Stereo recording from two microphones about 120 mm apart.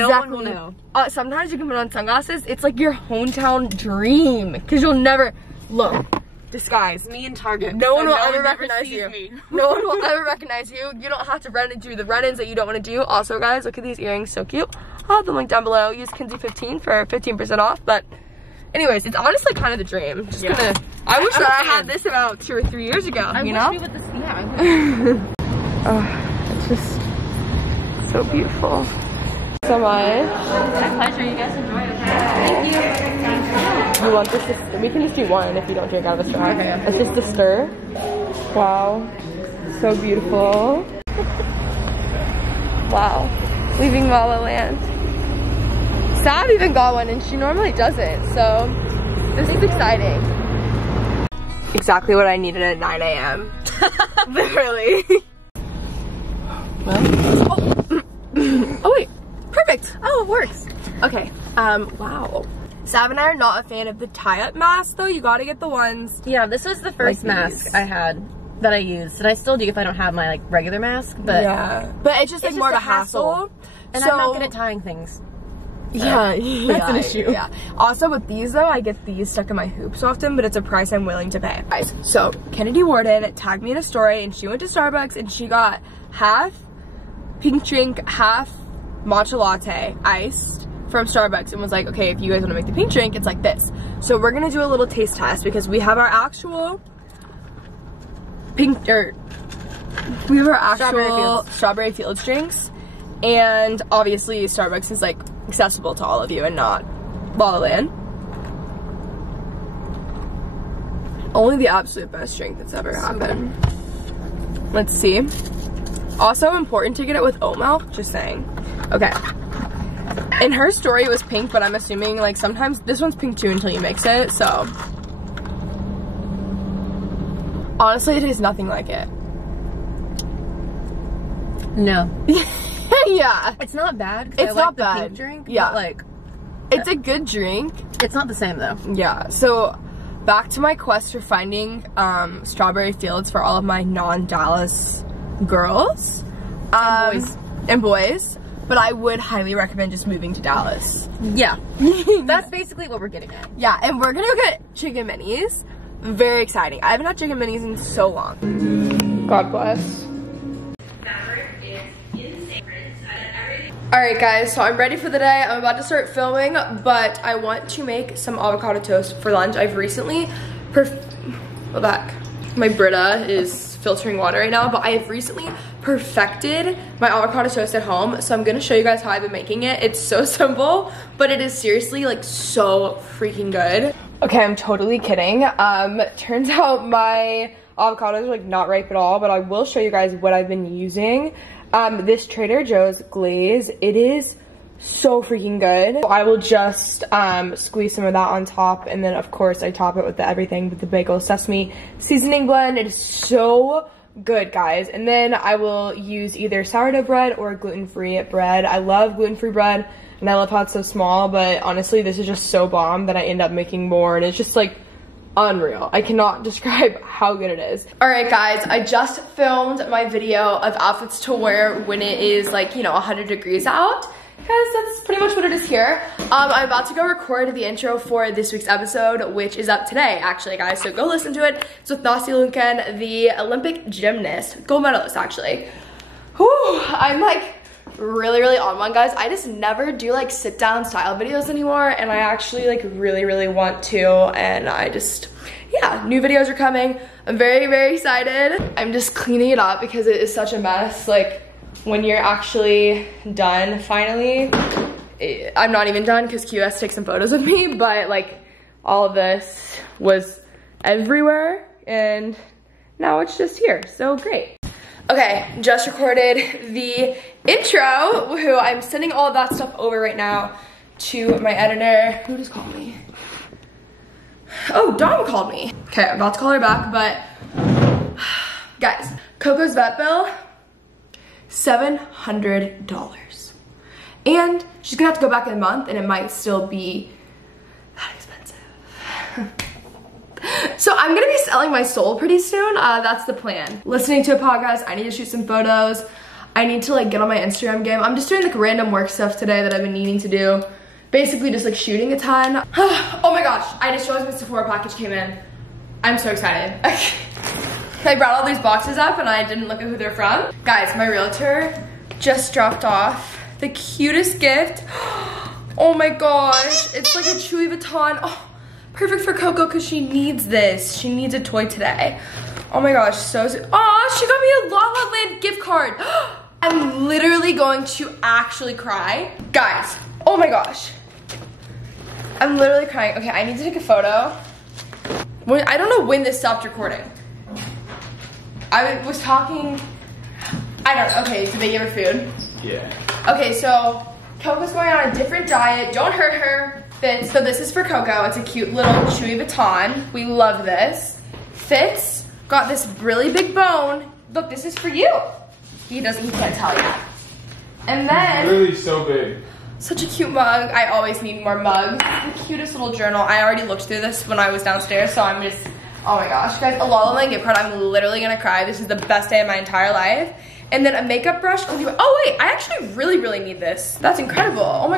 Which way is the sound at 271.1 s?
15° left (ahead or behind).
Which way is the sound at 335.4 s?
Centre (ahead or behind).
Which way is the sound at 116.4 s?
15° right (ahead or behind).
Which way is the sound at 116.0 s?
15° right (ahead or behind).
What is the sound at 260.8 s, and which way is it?
A woman's voice, 15° right (ahead or behind).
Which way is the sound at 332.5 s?
15° right (ahead or behind).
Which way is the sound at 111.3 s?
15° right (ahead or behind).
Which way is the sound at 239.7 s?
10° left (ahead or behind).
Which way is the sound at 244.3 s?
Centre (ahead or behind).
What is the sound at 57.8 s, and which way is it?
Throat clearing, 15° right (ahead or behind).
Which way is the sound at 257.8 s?
15° right (ahead or behind).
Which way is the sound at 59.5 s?
15° right (ahead or behind).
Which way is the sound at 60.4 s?
15° right (ahead or behind).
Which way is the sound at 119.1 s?
15° left (ahead or behind).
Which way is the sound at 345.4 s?
10° left (ahead or behind).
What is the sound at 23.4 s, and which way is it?
A woman's voice, 15° right (ahead or behind).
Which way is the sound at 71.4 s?
15° right (ahead or behind).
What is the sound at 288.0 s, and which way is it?
Gasp, 5° right (ahead or behind).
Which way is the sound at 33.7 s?
15° right (ahead or behind).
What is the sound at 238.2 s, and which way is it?
A woman's voice, 5° right (ahead or behind).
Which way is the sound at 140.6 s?
15° right (ahead or behind).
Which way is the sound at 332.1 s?
15° right (ahead or behind).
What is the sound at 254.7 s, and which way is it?
Door, 15° left (ahead or behind).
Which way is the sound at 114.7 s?
15° right (ahead or behind).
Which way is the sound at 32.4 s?
15° right (ahead or behind).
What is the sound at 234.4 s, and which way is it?
A woman's voice, centre (ahead or behind).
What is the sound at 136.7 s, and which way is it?
Speech, 15° right (ahead or behind).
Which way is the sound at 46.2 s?
10° left (ahead or behind).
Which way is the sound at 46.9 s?
15° right (ahead or behind).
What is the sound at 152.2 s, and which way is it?
A woman's voice, 15° left (ahead or behind).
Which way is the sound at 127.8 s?
15° right (ahead or behind).